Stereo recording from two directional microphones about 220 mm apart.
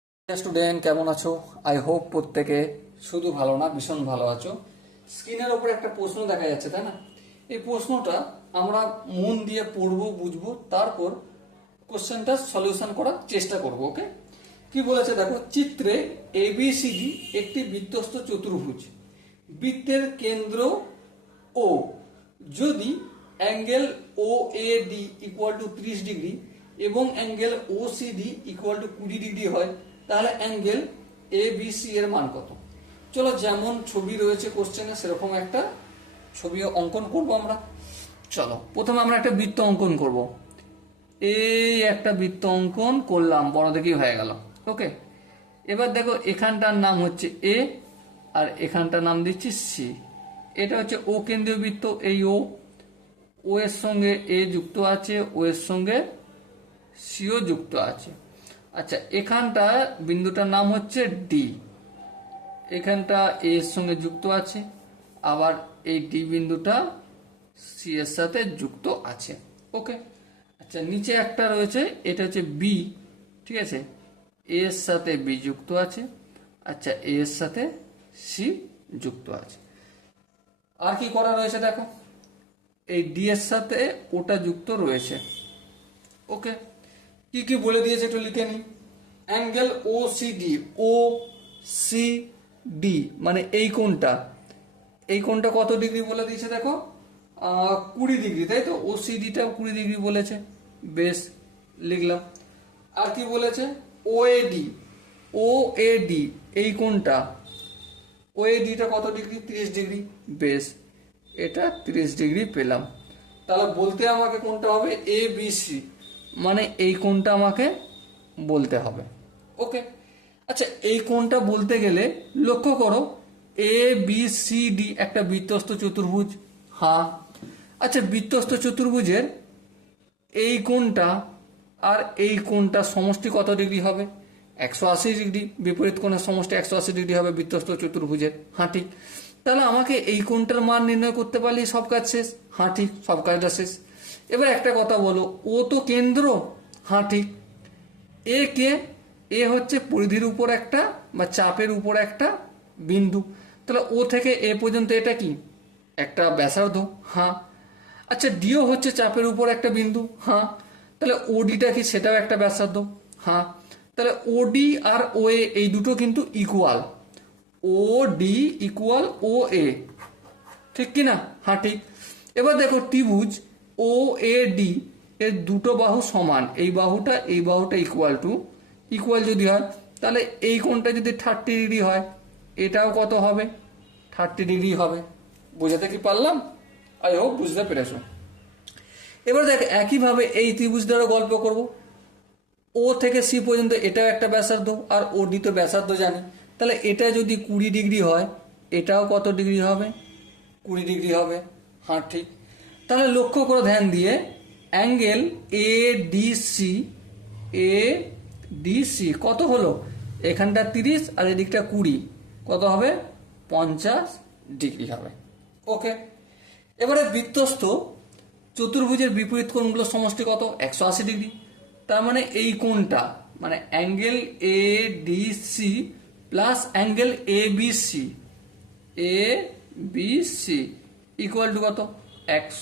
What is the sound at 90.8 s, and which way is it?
Speech, 40° right (ahead or behind).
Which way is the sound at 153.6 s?
45° right (ahead or behind).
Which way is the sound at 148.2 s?
45° right (ahead or behind).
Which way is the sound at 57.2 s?
45° right (ahead or behind).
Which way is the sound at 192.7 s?
40° right (ahead or behind).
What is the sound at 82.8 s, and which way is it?
Speech, 40° right (ahead or behind).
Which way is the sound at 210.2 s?
45° right (ahead or behind).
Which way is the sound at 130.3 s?
45° right (ahead or behind).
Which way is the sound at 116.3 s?
45° right (ahead or behind).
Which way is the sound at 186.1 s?
30° right (ahead or behind).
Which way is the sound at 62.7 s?
45° right (ahead or behind).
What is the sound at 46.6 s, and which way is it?
Speech, 40° right (ahead or behind).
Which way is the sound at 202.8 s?
35° right (ahead or behind).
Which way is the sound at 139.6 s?
45° right (ahead or behind).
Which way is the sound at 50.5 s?
45° right (ahead or behind).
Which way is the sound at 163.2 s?
45° right (ahead or behind).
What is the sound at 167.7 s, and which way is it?
Speech, 50° right (ahead or behind).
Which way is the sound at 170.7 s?
45° right (ahead or behind).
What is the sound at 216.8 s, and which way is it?
Speech, 20° right (ahead or behind).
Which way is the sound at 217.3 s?
35° right (ahead or behind).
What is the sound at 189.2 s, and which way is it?
Speech, 40° right (ahead or behind).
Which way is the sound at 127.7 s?
40° right (ahead or behind).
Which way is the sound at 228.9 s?
45° right (ahead or behind).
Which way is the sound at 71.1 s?
35° right (ahead or behind).